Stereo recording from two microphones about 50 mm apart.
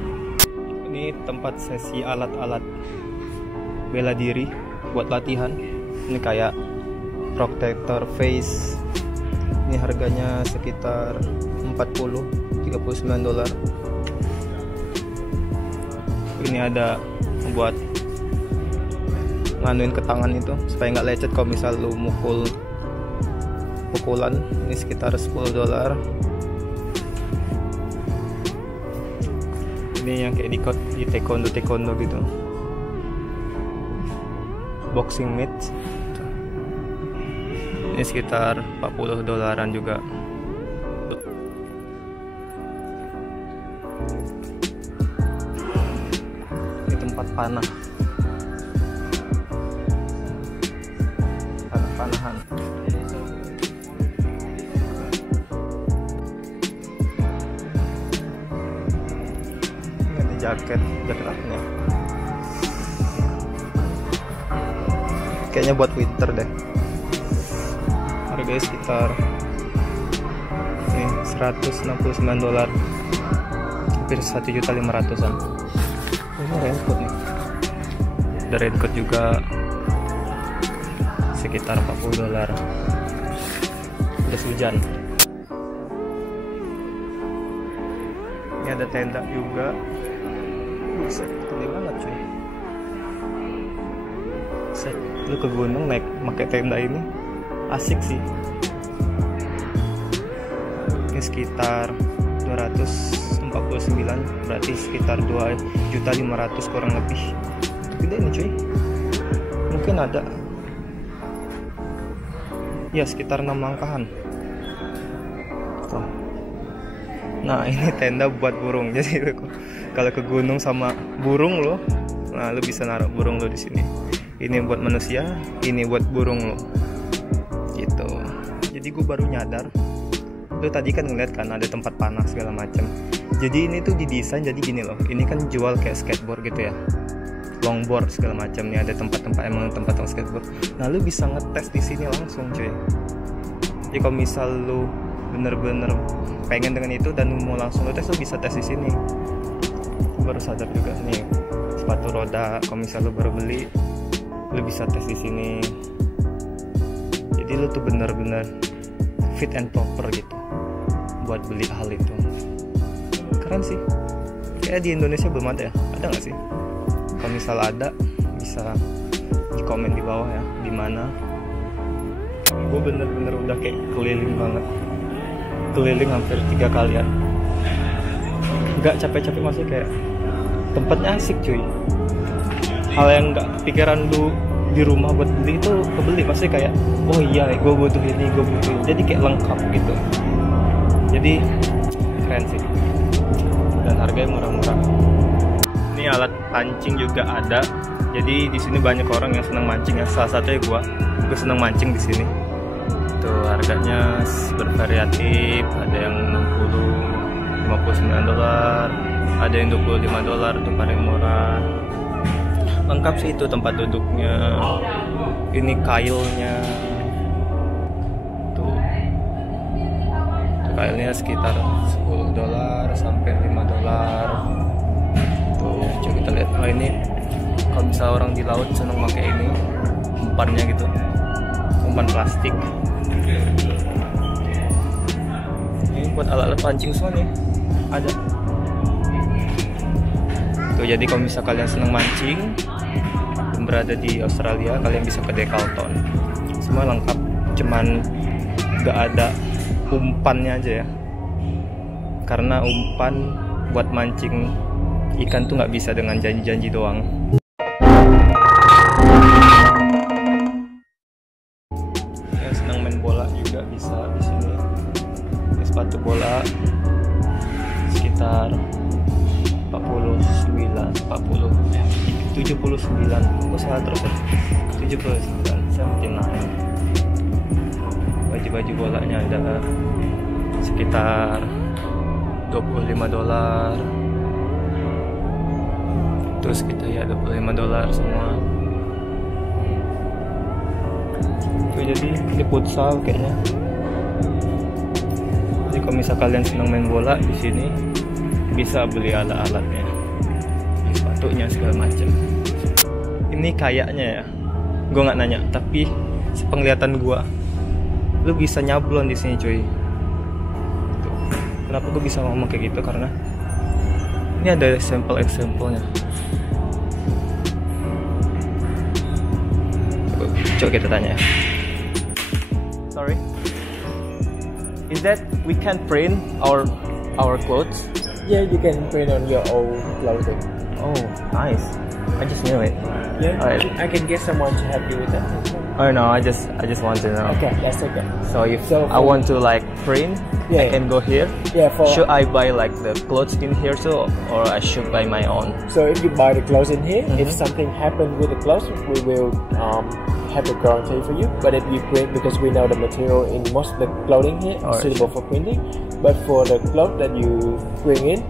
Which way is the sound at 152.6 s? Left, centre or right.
Centre.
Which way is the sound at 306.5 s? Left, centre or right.
Centre.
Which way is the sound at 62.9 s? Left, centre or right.
Centre.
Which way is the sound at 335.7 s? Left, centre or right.
Right.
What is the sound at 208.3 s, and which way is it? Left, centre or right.
Music, right.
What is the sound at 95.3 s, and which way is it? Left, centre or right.
Speech, centre.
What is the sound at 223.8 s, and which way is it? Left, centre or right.
Speech, centre.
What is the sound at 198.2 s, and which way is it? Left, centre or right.
Music, centre.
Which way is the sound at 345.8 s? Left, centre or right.
Right.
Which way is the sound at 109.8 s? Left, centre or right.
Centre.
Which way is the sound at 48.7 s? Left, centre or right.
Centre.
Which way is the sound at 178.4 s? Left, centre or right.
Right.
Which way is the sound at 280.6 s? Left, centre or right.
Right.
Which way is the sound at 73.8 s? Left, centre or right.
Centre.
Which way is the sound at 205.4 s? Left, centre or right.
Centre.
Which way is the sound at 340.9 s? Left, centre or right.
Right.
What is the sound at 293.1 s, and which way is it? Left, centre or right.
Music, centre.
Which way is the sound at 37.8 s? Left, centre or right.
Centre.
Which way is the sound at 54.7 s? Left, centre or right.
Centre.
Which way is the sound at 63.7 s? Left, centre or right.
Centre.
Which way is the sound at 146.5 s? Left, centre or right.
Centre.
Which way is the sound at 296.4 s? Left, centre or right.
Centre.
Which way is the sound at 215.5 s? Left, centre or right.
Centre.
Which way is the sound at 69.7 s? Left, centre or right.
Centre.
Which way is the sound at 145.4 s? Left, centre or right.
Centre.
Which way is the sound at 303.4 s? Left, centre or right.
Centre.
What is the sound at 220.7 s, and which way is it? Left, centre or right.
Speech, centre.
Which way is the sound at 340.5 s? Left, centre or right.
Right.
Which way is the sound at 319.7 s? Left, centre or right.
Centre.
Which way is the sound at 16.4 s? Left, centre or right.
Centre.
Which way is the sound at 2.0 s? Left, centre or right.
Centre.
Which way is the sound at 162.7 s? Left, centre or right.
Centre.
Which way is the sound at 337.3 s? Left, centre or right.
Right.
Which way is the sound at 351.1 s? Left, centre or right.
Right.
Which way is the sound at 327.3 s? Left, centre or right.
Right.